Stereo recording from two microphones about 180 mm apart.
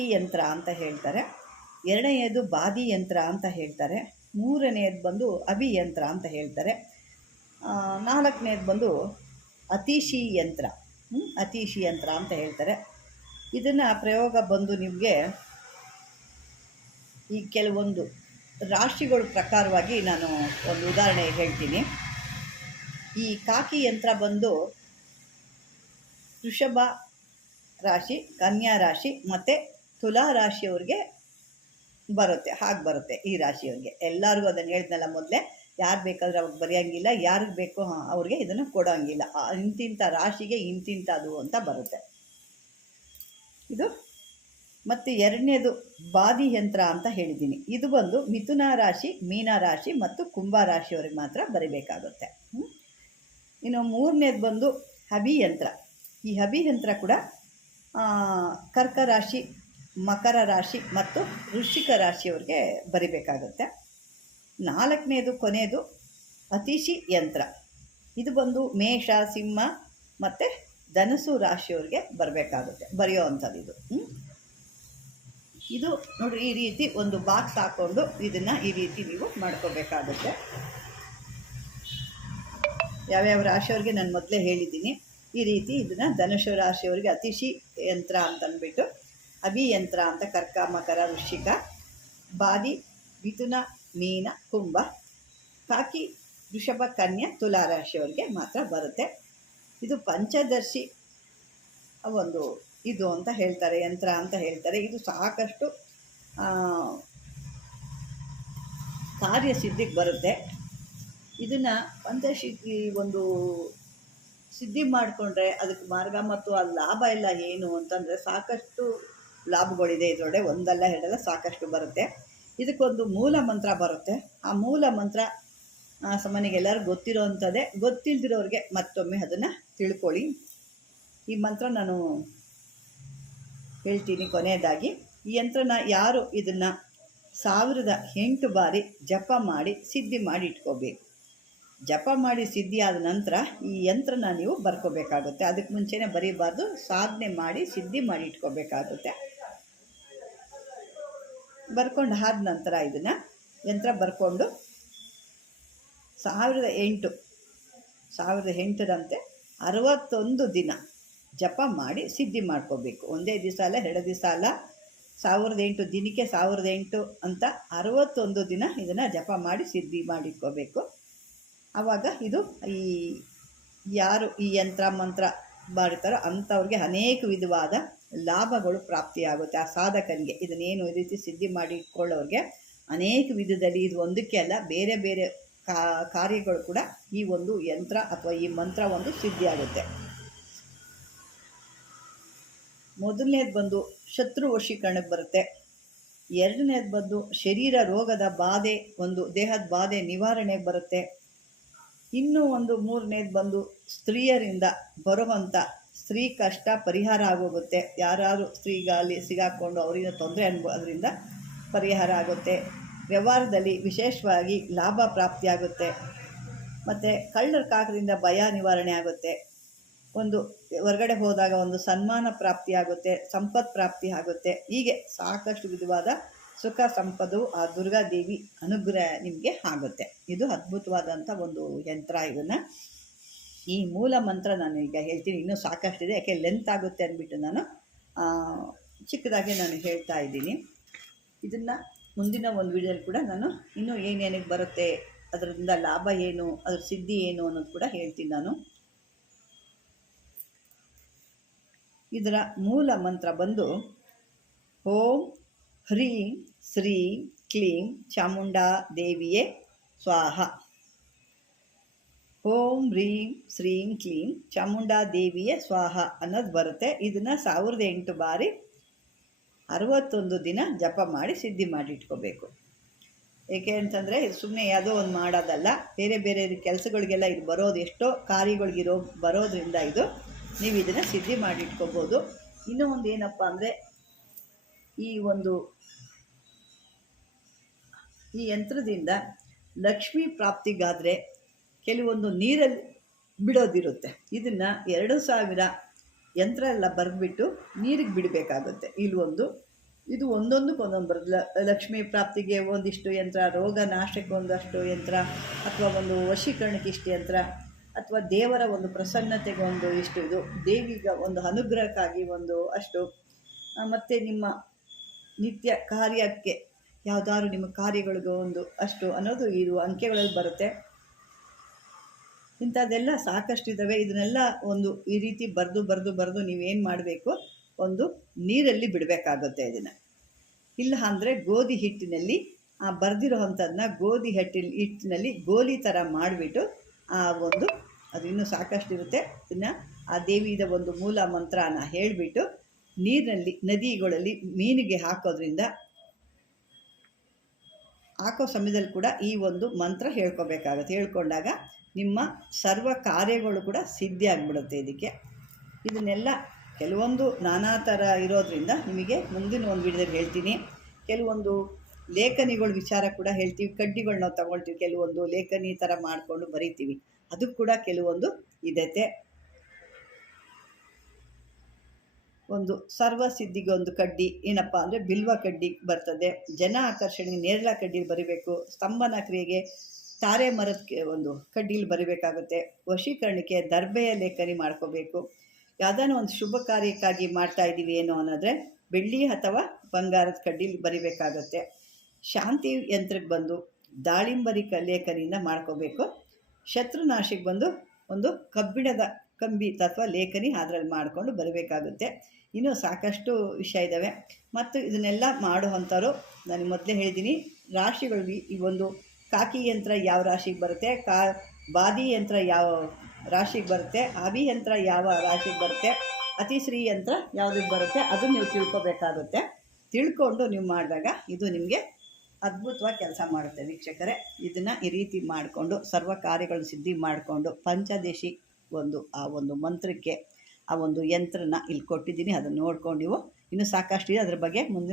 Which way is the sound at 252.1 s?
45° right (ahead or behind).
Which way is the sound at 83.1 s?
45° right (ahead or behind).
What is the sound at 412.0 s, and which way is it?
Speech, 45° right (ahead or behind).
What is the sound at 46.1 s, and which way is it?
A woman's voice, 45° right (ahead or behind).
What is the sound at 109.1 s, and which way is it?
Speech, 45° right (ahead or behind).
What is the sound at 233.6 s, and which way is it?
Speech, 45° right (ahead or behind).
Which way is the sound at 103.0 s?
45° right (ahead or behind).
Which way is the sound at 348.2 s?
45° right (ahead or behind).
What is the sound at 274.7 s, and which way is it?
Speech, 45° right (ahead or behind).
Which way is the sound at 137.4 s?
45° right (ahead or behind).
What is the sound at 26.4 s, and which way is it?
Speech, 45° right (ahead or behind).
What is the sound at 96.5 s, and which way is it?
Speech, 45° right (ahead or behind).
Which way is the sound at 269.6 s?
40° right (ahead or behind).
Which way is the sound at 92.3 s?
45° right (ahead or behind).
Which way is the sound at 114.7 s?
45° right (ahead or behind).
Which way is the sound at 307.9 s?
45° right (ahead or behind).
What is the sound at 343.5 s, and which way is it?
Speech, 45° right (ahead or behind).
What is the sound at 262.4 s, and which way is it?
Speech, 50° right (ahead or behind).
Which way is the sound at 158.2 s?
45° right (ahead or behind).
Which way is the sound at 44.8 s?
45° right (ahead or behind).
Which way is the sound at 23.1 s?
45° right (ahead or behind).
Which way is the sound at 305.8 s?
45° right (ahead or behind).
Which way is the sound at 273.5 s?
45° right (ahead or behind).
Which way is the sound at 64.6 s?
45° right (ahead or behind).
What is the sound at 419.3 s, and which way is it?
Speech, 35° right (ahead or behind).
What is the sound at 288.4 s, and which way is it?
Speech, 50° right (ahead or behind).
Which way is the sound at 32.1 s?
45° right (ahead or behind).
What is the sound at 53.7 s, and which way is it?
A woman's voice, 45° right (ahead or behind).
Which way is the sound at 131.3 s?
50° right (ahead or behind).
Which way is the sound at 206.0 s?
45° right (ahead or behind).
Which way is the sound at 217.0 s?
45° right (ahead or behind).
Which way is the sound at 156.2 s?
45° right (ahead or behind).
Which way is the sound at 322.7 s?
45° right (ahead or behind).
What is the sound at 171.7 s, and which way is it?
Speech, 45° right (ahead or behind).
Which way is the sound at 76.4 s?
45° right (ahead or behind).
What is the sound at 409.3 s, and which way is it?
Speech, 45° right (ahead or behind).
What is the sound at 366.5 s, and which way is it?
Speech, 40° right (ahead or behind).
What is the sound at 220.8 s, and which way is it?
Speech, 45° right (ahead or behind).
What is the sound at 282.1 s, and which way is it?
Speech, 50° right (ahead or behind).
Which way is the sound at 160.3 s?
45° right (ahead or behind).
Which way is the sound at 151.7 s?
45° right (ahead or behind).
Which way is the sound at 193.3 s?
45° right (ahead or behind).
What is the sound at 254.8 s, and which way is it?
A woman's voice, 50° right (ahead or behind).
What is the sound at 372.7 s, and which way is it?
Speech, 45° right (ahead or behind).